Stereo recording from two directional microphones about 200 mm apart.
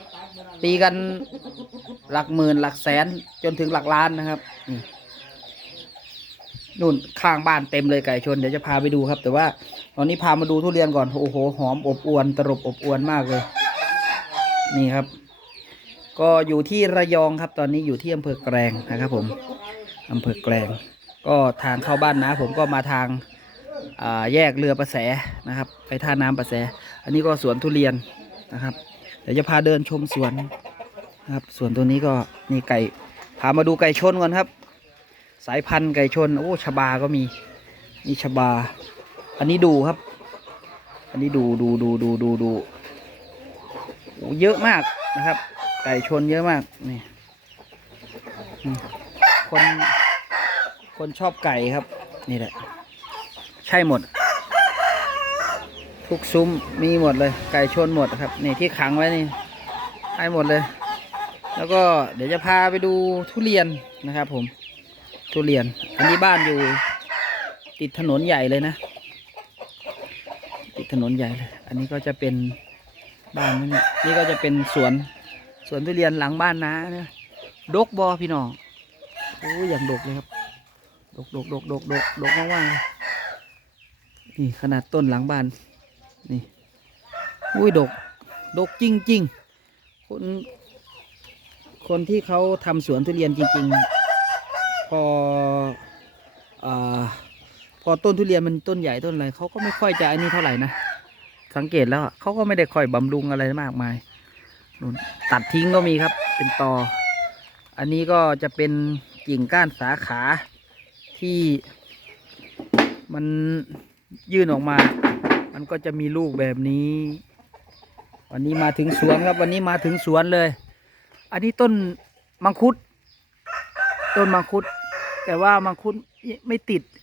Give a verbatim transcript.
ตีกันหลักหมื่นหลักแสนจนถึงหลักล้านนะครับนี่นู่นข้างบ้านเต็มเลยไก่ชนเดี๋ยวจะพาไปดูครับแต่ว่าตอนนี้พามาดูทุเรียนก่อนโอ้โหหอมอบอวนตรบอบอวนมากเลยนี่ครับก็อยู่ที่ระยองครับตอนนี้อยู่ที่อำเภอแกลงนะครับผมอำเภอแกลงก็ทางเข้าบ้านนะผมก็มาทางแยกเรือประแสนะครับไปท่าน้ำประแสอันนี้ก็สวนทุเรียนนะครับเดี๋ยวจะพาเดินชมสวนนะครับส่วนตัวนี้ก็มีไก่พามาดูไก่ชนก่อนครับสายพันธุ์ไก่ชนโอ้ชบาก็มีนี่ชบาอันนี้ดูครับอันนี้ดูดูดูดูดูดูโอ้เยอะมากนะครับไก่ชนเยอะมากนี่คนคนชอบไก่ครับนี่แหละใช่หมดทุกซุ้มมีหมดเลยไก่ชนหมดครับนี่ที่ขังไว้นี่ให้หมดเลยแล้วก็เดี๋ยวจะพาไปดูทุเรียนนะครับผมทุเรียนอันนี้บ้านอยู่ติดถนนใหญ่เลยนะติดถนนใหญ่เลยอันนี้ก็จะเป็นบ้านนี่นี่ก็จะเป็นสวนสวนทุเรียนหลังบ้านนะนะดกบอพี่น้องโอ้ยอย่างดกเลยครับดกดกดกดกดกดกมากๆนี่ขนาดต้นหลังบ้านนี่อุ้ยดกดกจริงๆคนคนที่เขาทำสวนทุเรียนจริงๆพออ่าพอต้นทุเรียนมันต้นใหญ่ต้นอะไรเขาก็ไม่ค่อยจะอันนี้เท่าไหร่นะสังเกตแล้วเขาก็ไม่ได้ค่อยบำรุงอะไรมากมายตัดทิ้งก็มีครับเป็นตออันนี้ก็จะเป็นกิ่งก้านสาขาที่มันยื่นออกมามันก็จะมีลูกแบบนี้วันนี้มาถึงสวนครับวันนี้มาถึงสวนเลยอันนี้ต้นมังคุดต้นมังคุดแต่ว่ามังคุดไม่ติด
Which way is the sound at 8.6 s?
25° left (ahead or behind).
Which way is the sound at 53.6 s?
10° left (ahead or behind).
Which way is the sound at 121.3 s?
5° left (ahead or behind).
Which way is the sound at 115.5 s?
5° right (ahead or behind).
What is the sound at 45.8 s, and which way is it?
Speech, 10° left (ahead or behind).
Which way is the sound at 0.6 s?
5° left (ahead or behind).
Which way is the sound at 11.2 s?
Centre (ahead or behind).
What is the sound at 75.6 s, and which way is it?
Speech, 15° left (ahead or behind).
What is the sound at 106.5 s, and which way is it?
Speech, 15° left (ahead or behind).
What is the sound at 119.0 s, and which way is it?
Speech, 40° left (ahead or behind).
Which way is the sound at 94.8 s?
35° right (ahead or behind).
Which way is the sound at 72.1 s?
20° left (ahead or behind).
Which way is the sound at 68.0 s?
30° left (ahead or behind).